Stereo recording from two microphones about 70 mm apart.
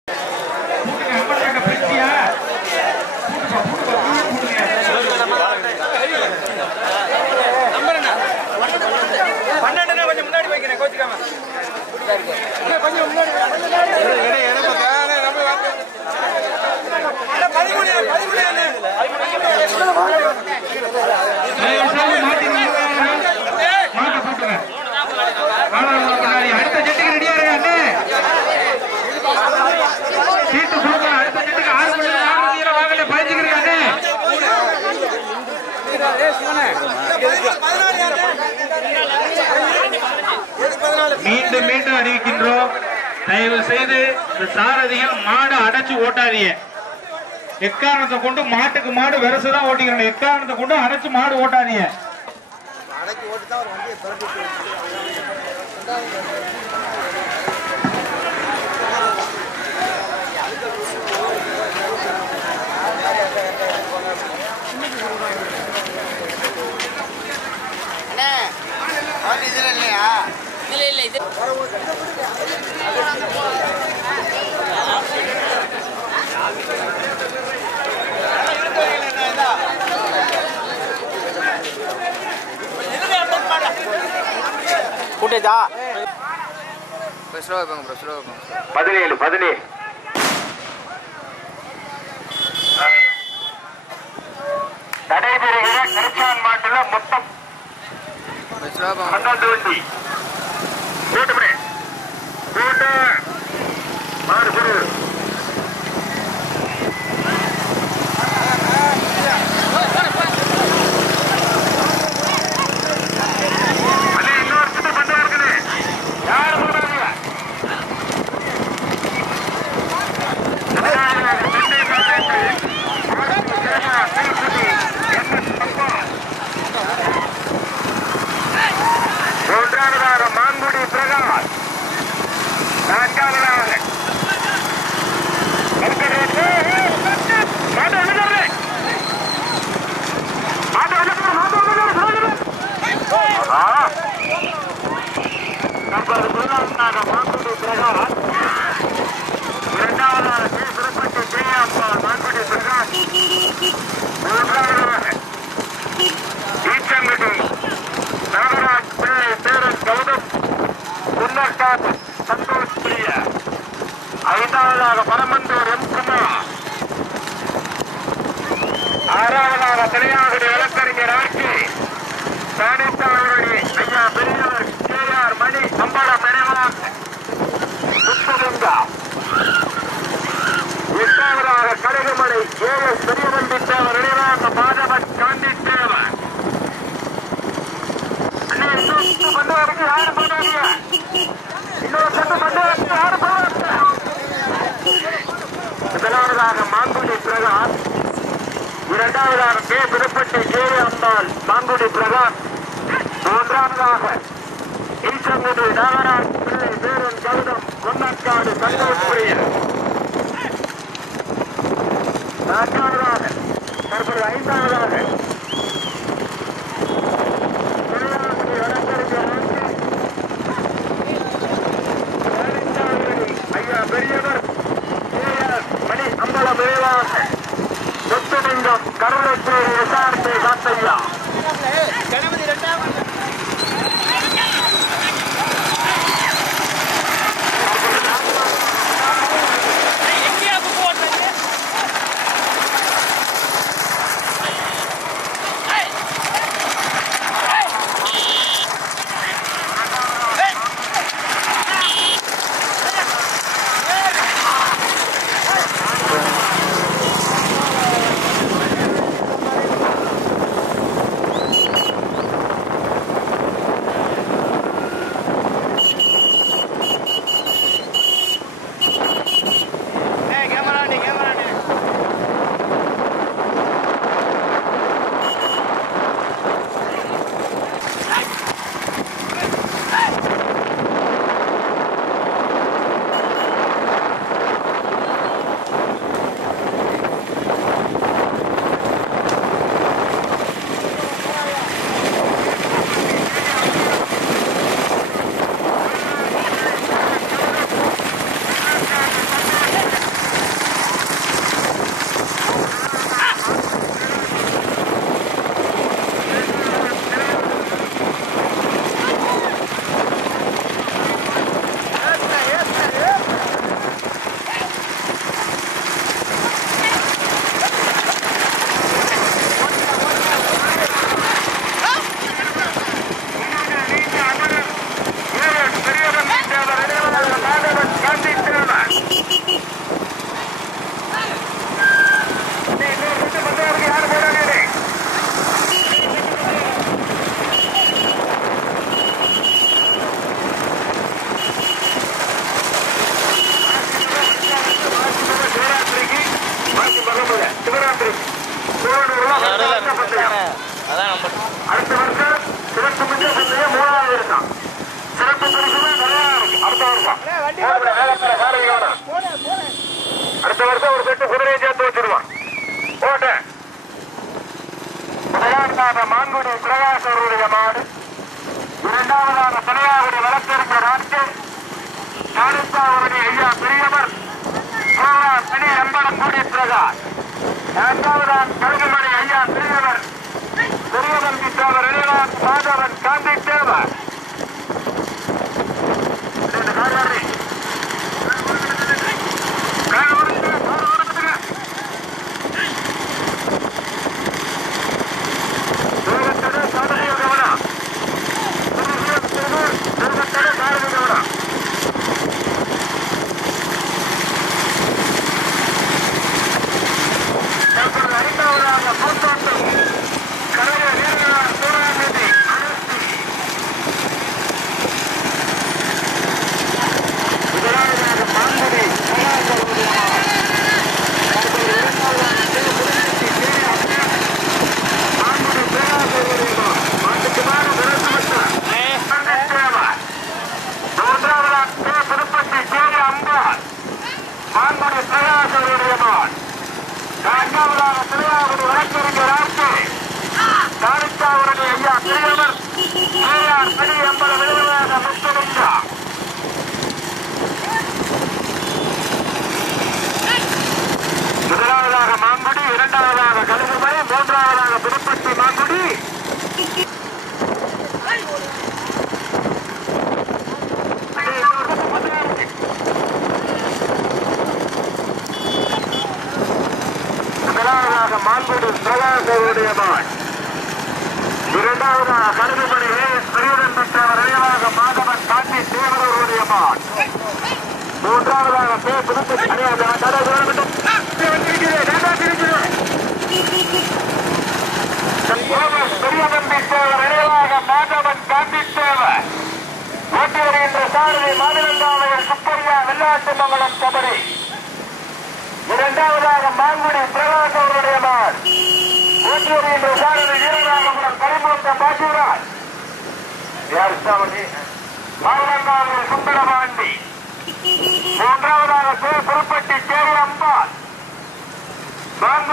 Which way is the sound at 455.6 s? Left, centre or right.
Right.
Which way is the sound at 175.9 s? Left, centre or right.
Centre.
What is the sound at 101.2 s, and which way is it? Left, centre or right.
Vehicle, centre.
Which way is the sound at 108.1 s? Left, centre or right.
Left.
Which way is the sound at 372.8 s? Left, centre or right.
Centre.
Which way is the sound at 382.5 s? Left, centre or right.
Right.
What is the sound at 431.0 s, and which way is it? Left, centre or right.
Vehicle, centre.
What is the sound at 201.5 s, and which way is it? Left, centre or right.
Speech, right.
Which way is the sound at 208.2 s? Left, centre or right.
Right.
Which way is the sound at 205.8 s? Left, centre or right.
Centre.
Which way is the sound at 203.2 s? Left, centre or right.
Centre.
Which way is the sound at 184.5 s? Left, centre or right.
Right.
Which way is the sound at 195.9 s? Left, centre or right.
Centre.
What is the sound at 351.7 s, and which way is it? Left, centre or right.
Vehicle, centre.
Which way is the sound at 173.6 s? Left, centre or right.
Centre.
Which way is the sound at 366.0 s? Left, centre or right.
Right.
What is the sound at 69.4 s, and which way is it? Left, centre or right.
Speech, left.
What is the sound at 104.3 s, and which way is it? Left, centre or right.
Vehicle, left.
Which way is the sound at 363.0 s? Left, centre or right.
Right.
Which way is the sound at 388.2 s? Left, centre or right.
Centre.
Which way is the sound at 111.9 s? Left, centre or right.
Left.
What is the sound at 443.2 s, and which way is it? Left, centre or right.
Vehicle, right.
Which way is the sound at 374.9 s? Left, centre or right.
Centre.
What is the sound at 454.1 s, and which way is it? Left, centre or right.
Speech, right.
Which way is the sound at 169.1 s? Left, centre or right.
Centre.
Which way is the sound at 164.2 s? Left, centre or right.
Centre.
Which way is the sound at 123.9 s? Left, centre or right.
Centre.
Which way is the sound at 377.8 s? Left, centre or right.
Right.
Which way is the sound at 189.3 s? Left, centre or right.
Right.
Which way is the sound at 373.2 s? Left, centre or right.
Right.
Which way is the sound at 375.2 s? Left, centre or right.
Centre.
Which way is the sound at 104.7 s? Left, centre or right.
Left.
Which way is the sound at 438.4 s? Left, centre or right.
Centre.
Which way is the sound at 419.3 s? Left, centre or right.
Centre.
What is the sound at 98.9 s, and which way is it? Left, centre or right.
Speech, centre.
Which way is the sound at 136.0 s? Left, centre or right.
Centre.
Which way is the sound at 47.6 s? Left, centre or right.
Centre.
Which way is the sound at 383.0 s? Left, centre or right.
Right.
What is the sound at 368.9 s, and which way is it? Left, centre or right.
Vehicle, right.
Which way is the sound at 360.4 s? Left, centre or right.
Right.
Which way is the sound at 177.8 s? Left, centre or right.
Right.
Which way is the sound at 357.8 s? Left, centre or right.
Right.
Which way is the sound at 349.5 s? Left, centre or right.
Centre.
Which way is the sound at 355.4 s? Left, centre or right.
Right.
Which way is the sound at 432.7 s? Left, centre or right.
Centre.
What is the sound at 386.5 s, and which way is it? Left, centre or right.
Vehicle, centre.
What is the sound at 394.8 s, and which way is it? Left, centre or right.
Vehicle, centre.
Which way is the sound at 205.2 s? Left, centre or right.
Right.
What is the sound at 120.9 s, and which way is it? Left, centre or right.
Boat, centre.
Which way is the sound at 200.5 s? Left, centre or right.
Centre.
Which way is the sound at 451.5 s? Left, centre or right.
Right.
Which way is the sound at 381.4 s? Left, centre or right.
Right.